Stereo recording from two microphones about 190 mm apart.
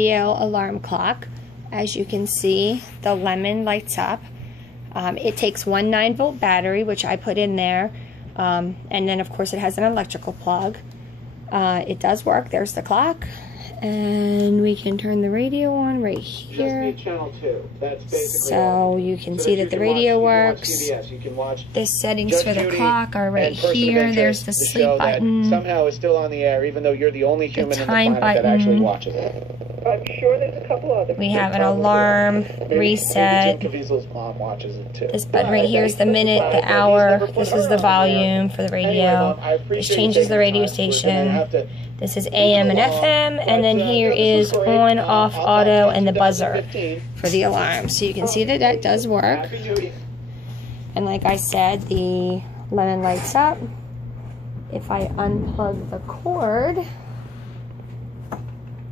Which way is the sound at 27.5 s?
Centre (ahead or behind).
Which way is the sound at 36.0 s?
5° left (ahead or behind).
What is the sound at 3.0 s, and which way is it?
A woman's voice, 10° right (ahead or behind).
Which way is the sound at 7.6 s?
50° right (ahead or behind).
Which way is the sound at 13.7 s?
60° right (ahead or behind).